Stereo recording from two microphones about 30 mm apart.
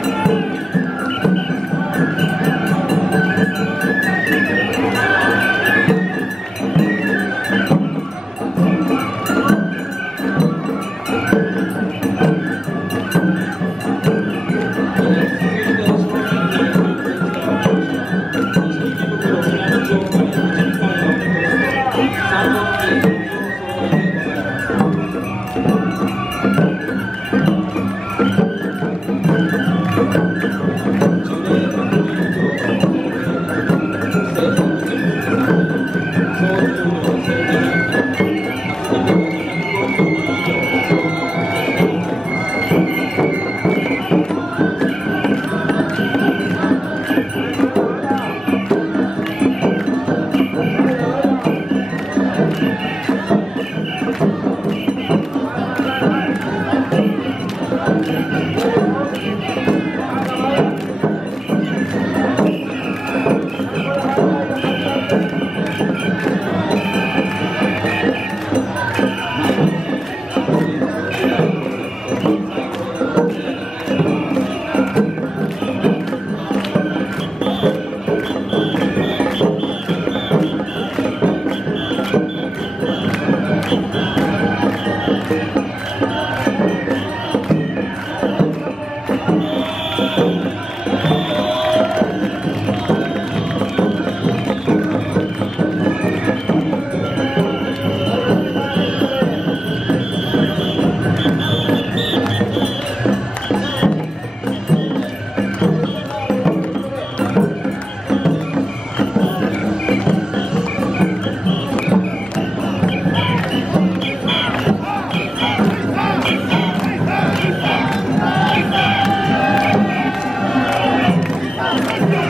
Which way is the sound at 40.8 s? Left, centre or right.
Centre.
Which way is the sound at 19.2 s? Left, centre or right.
Centre.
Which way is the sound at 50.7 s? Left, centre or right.
Right.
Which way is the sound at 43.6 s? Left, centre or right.
Centre.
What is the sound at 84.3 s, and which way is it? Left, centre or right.
Music, right.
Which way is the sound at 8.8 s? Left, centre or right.
Centre.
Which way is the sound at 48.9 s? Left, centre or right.
Right.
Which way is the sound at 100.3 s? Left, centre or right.
Centre.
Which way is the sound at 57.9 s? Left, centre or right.
Centre.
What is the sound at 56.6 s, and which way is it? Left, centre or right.
Music, centre.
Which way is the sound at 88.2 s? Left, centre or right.
Right.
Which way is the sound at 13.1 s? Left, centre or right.
Centre.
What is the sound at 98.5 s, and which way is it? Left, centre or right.
Music, right.